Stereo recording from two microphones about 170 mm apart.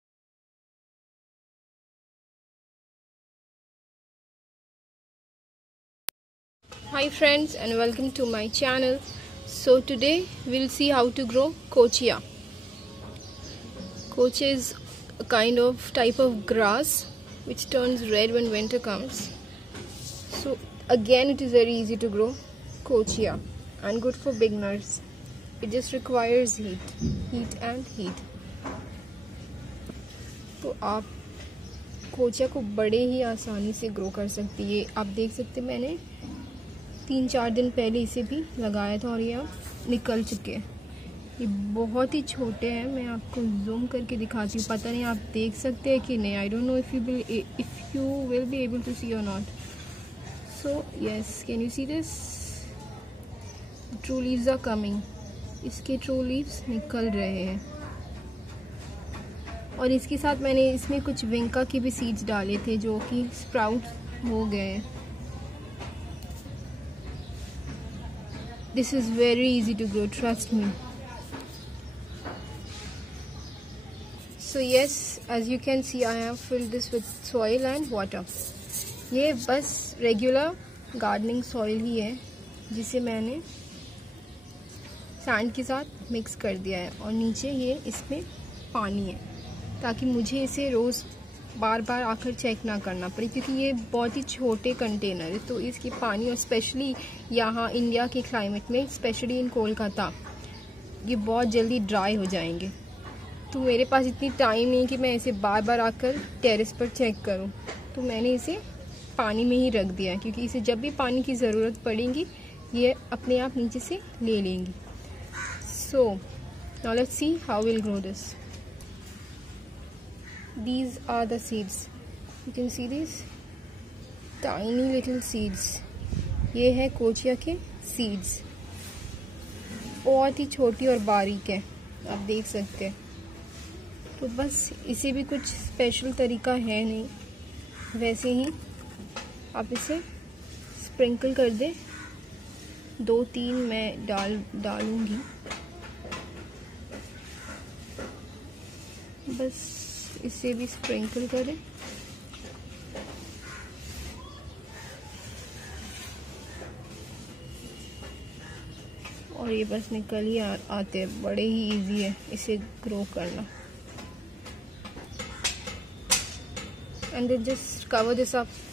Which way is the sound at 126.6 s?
15° right (ahead or behind).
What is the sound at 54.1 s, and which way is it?
A woman's voice, centre (ahead or behind).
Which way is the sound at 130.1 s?
15° right (ahead or behind).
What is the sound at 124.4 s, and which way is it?
A woman's voice, 20° right (ahead or behind).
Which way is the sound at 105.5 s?
10° left (ahead or behind).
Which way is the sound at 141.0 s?
10° right (ahead or behind).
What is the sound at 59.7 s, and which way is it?
A woman's voice, centre (ahead or behind).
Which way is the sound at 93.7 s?
5° left (ahead or behind).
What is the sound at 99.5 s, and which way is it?
Speech, 5° left (ahead or behind).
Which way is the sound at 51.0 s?
Centre (ahead or behind).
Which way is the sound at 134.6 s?
55° right (ahead or behind).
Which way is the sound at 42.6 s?
Centre (ahead or behind).